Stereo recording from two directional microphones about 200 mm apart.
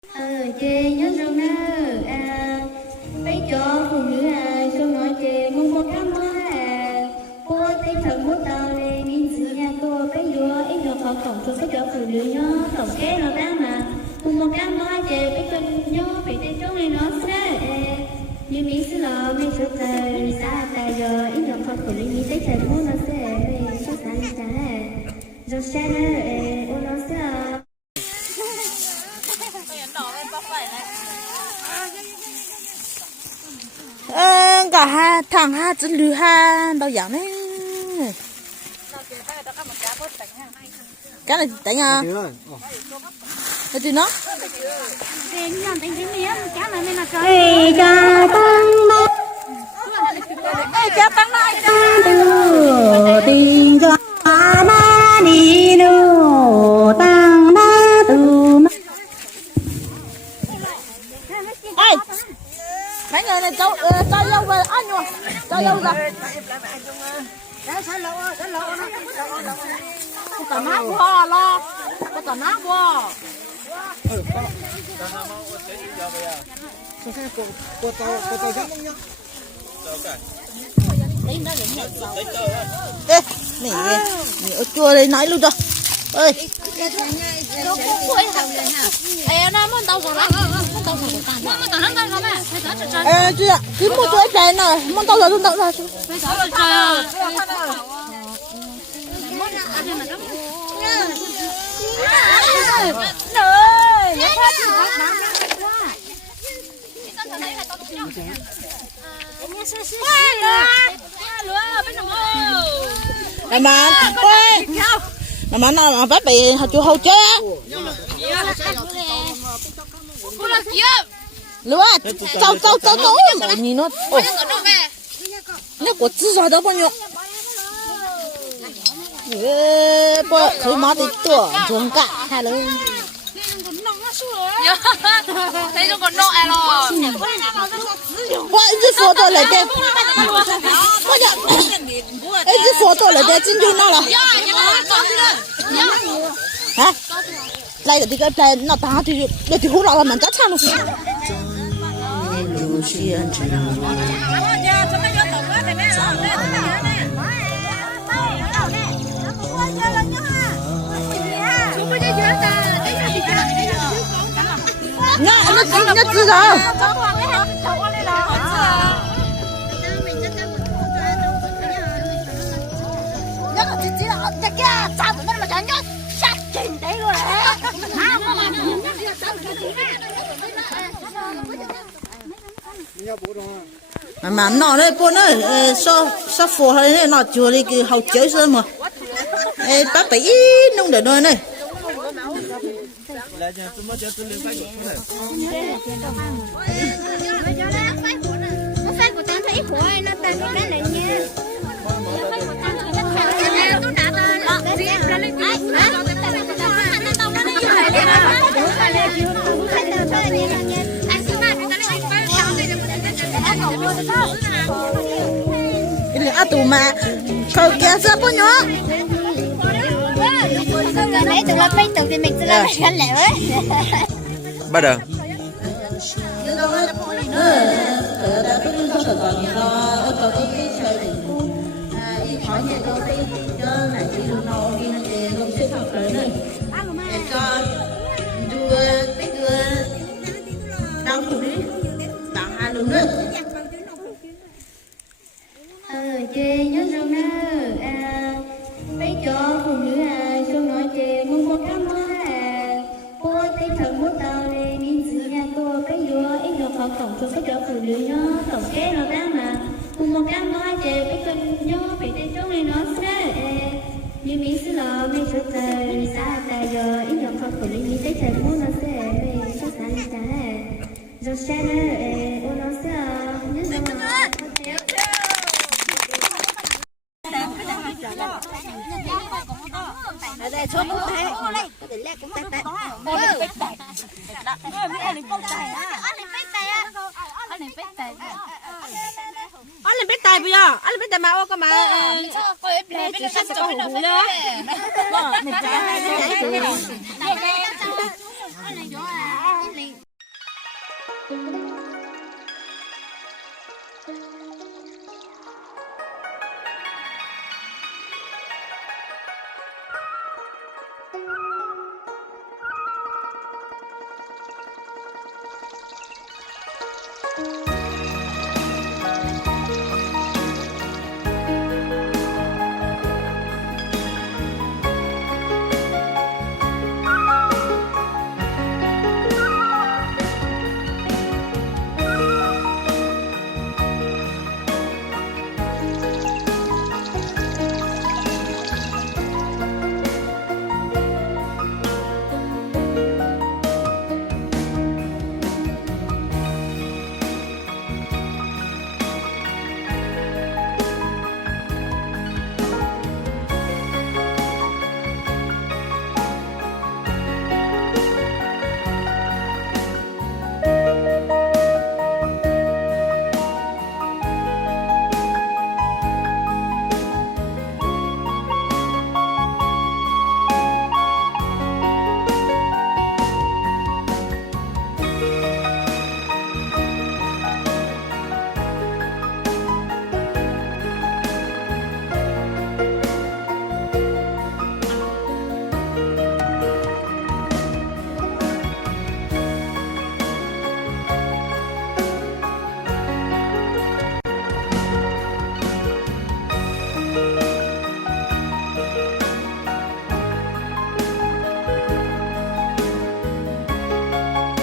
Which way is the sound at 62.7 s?
20° right (ahead or behind).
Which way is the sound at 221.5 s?
35° left (ahead or behind).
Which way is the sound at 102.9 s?
5° right (ahead or behind).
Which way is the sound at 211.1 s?
55° right (ahead or behind).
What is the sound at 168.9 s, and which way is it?
Music, 30° left (ahead or behind).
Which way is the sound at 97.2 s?
10° left (ahead or behind).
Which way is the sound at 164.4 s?
30° right (ahead or behind).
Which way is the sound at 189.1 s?
60° left (ahead or behind).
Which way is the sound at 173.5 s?
15° left (ahead or behind).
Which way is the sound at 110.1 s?
15° right (ahead or behind).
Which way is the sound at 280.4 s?
40° left (ahead or behind).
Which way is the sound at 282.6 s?
Centre (ahead or behind).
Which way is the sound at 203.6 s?
50° right (ahead or behind).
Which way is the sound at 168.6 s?
20° left (ahead or behind).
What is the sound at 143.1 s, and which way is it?
Speech, 40° right (ahead or behind).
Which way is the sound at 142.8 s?
45° right (ahead or behind).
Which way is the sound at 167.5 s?
40° left (ahead or behind).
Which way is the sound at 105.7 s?
45° left (ahead or behind).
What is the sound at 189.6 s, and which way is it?
Speech, 45° left (ahead or behind).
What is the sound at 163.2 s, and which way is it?
Music, centre (ahead or behind).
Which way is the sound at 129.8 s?
45° right (ahead or behind).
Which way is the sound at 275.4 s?
5° left (ahead or behind).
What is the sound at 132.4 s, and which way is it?
Speech, 40° right (ahead or behind).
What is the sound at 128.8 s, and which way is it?
Stir, 30° right (ahead or behind).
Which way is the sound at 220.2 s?
25° left (ahead or behind).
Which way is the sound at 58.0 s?
10° right (ahead or behind).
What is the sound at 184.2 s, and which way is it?
Speech, 15° left (ahead or behind).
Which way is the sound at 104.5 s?
50° left (ahead or behind).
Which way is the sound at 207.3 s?
50° right (ahead or behind).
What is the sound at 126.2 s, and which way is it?
Speech, 50° right (ahead or behind).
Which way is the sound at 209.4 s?
35° left (ahead or behind).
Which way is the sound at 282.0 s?
40° left (ahead or behind).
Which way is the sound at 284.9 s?
5° right (ahead or behind).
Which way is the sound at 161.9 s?
45° right (ahead or behind).